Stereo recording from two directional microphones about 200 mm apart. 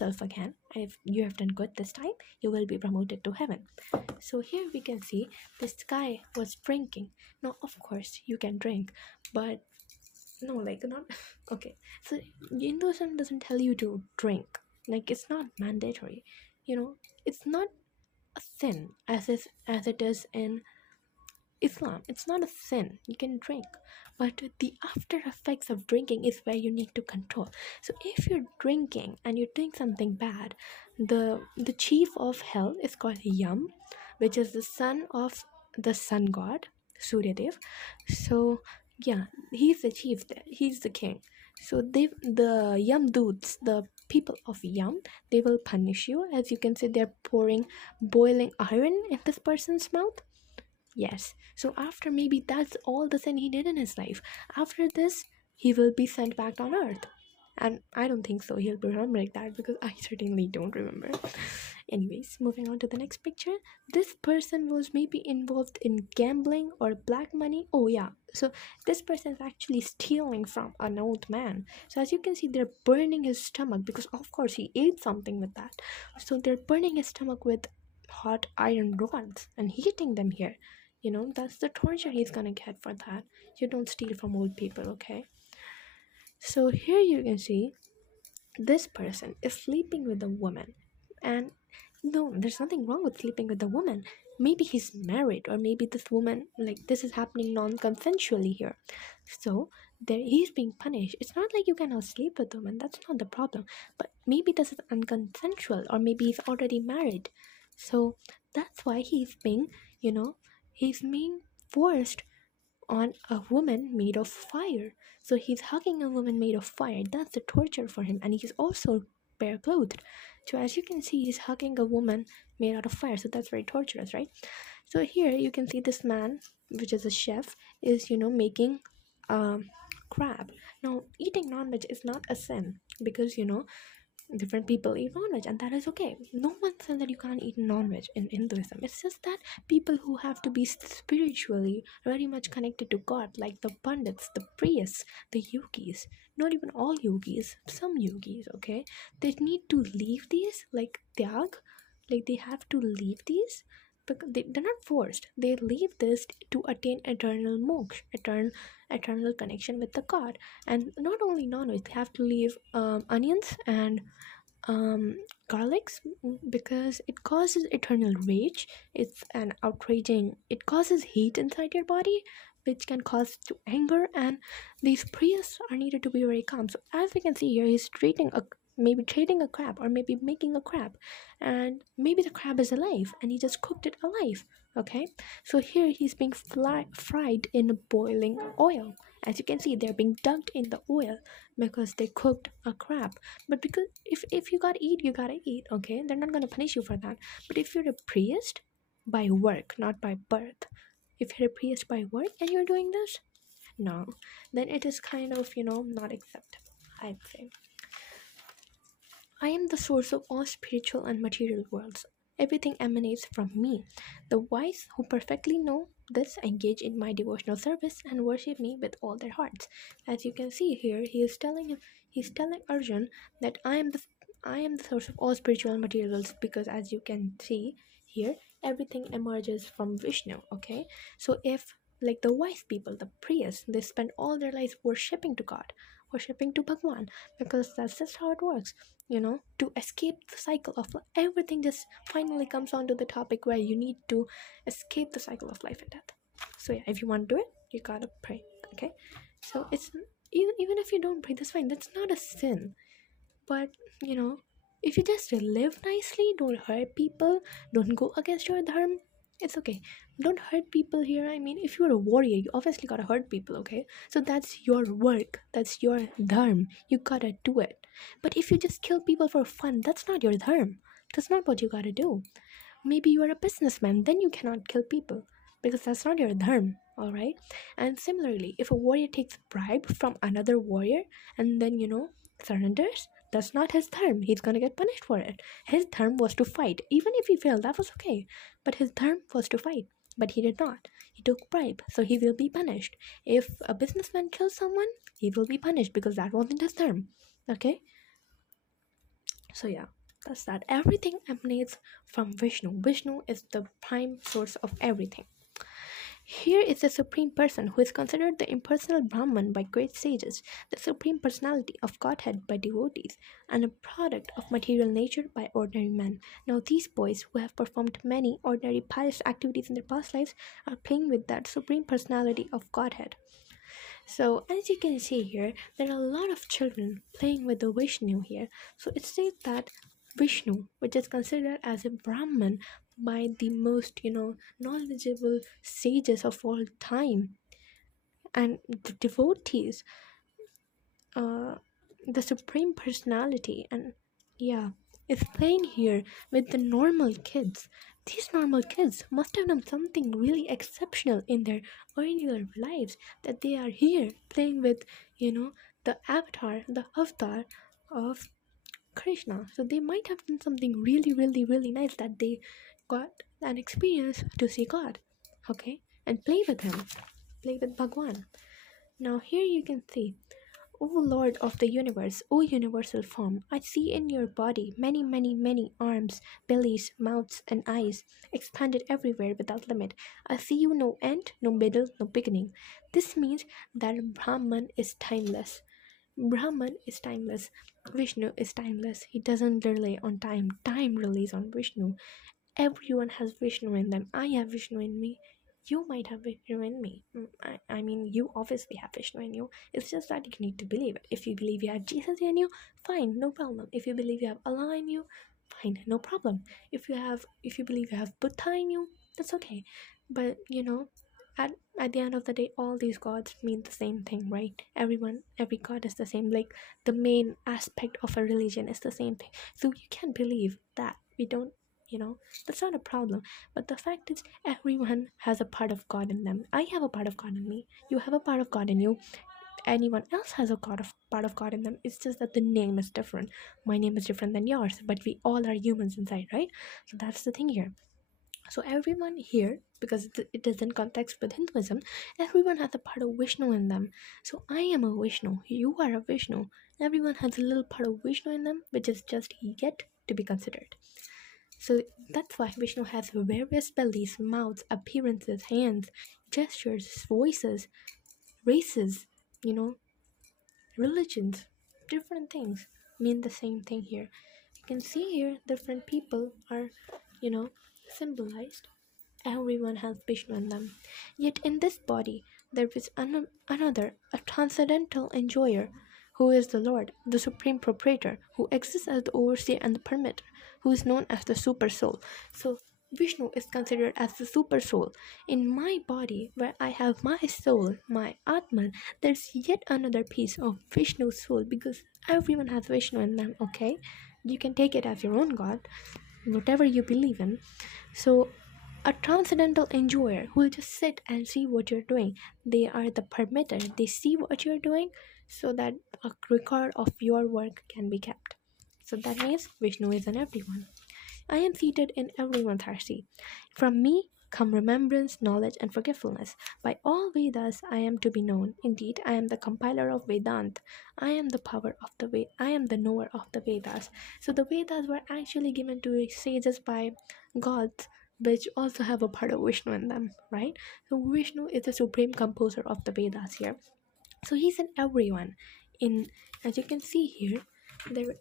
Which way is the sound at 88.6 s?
40° left (ahead or behind).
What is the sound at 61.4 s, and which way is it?
Speech, 40° left (ahead or behind).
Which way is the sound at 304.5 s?
50° left (ahead or behind).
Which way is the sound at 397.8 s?
45° left (ahead or behind).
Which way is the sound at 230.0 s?
40° left (ahead or behind).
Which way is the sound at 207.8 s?
40° left (ahead or behind).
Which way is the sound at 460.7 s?
50° left (ahead or behind).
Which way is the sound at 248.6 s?
45° left (ahead or behind).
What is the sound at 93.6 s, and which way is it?
Speech, 50° left (ahead or behind).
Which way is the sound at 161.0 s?
40° left (ahead or behind).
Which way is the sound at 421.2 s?
40° left (ahead or behind).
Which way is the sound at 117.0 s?
50° left (ahead or behind).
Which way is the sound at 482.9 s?
35° left (ahead or behind).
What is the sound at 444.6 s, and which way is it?
Speech, 40° left (ahead or behind).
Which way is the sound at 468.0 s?
25° left (ahead or behind).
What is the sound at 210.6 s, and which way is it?
Speech, 50° left (ahead or behind).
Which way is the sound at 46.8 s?
45° left (ahead or behind).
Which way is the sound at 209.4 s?
45° left (ahead or behind).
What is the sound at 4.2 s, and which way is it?
Speech, 45° left (ahead or behind).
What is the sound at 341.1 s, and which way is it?
Speech, 45° left (ahead or behind).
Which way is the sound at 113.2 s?
45° left (ahead or behind).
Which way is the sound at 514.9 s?
50° left (ahead or behind).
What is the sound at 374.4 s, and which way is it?
A woman's voice, 45° left (ahead or behind).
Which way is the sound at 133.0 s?
45° left (ahead or behind).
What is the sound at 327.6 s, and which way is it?
Speech, 50° left (ahead or behind).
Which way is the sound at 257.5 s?
45° left (ahead or behind).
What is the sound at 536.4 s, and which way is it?
Speech, 45° left (ahead or behind).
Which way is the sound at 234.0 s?
40° left (ahead or behind).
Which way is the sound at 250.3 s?
45° left (ahead or behind).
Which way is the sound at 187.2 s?
50° left (ahead or behind).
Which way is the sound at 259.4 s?
55° left (ahead or behind).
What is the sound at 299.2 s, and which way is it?
Speech, 50° left (ahead or behind).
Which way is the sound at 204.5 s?
50° left (ahead or behind).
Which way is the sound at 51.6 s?
50° left (ahead or behind).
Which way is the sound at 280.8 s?
50° left (ahead or behind).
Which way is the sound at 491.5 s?
40° left (ahead or behind).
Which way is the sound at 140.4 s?
50° left (ahead or behind).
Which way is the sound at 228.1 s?
30° left (ahead or behind).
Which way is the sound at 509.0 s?
55° left (ahead or behind).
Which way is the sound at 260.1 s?
40° left (ahead or behind).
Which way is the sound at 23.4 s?
50° left (ahead or behind).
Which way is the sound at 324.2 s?
40° left (ahead or behind).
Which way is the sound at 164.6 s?
45° left (ahead or behind).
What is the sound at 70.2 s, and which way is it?
Speech, 35° left (ahead or behind).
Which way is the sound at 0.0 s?
45° left (ahead or behind).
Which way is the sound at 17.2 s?
50° left (ahead or behind).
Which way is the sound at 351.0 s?
45° left (ahead or behind).